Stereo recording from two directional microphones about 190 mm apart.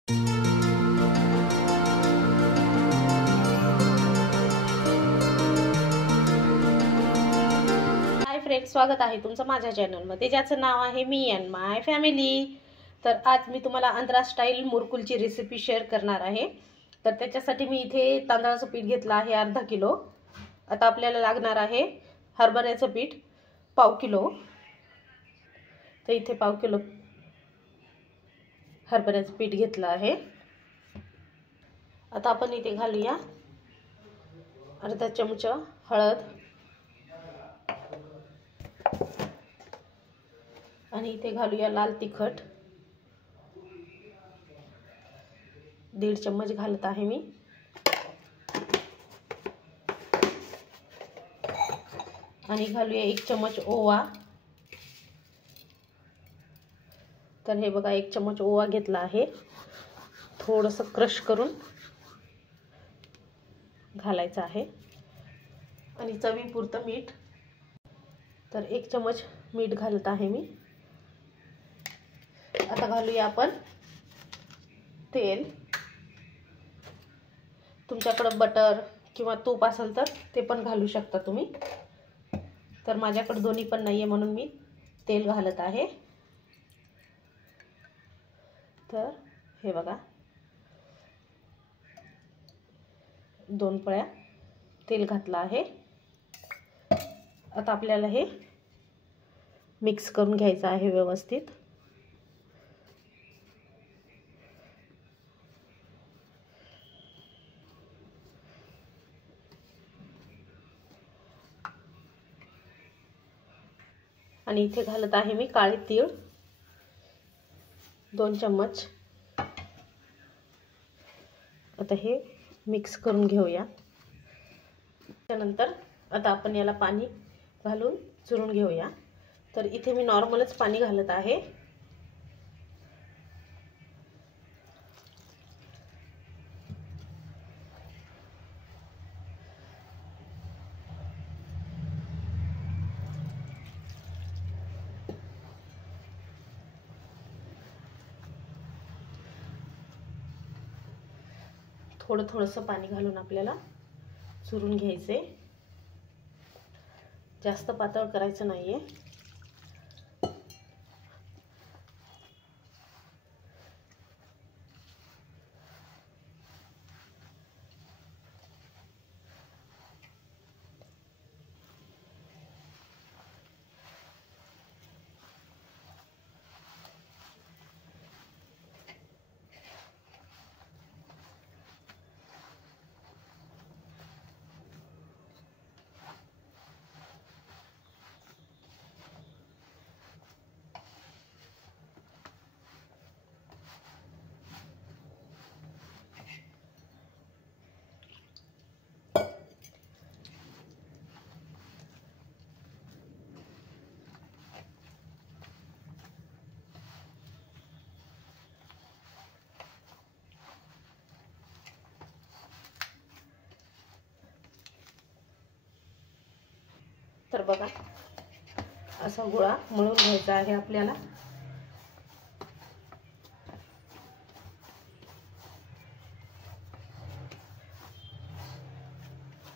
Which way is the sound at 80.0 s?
15° left (ahead or behind).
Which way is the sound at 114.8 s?
10° left (ahead or behind).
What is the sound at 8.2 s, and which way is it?
A woman's voice, centre (ahead or behind).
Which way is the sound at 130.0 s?
40° left (ahead or behind).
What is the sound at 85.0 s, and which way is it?
Speech, 25° left (ahead or behind).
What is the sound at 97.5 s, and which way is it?
A woman's voice, 20° left (ahead or behind).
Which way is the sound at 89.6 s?
15° left (ahead or behind).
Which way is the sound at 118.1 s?
15° left (ahead or behind).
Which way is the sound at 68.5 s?
15° left (ahead or behind).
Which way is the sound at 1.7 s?
Centre (ahead or behind).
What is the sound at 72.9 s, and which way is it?
A woman's voice, 15° left (ahead or behind).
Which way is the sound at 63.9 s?
5° left (ahead or behind).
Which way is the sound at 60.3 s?
5° left (ahead or behind).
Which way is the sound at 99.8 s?
10° left (ahead or behind).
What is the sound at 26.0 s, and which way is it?
A woman's voice, 10° left (ahead or behind).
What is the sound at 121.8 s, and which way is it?
Speech, 20° left (ahead or behind).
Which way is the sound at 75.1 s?
10° right (ahead or behind).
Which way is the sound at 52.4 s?
25° left (ahead or behind).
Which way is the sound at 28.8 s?
10° left (ahead or behind).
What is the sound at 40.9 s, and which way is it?
A woman's voice, 20° left (ahead or behind).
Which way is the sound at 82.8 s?
25° left (ahead or behind).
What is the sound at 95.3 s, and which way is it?
Speech, 20° left (ahead or behind).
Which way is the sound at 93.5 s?
20° left (ahead or behind).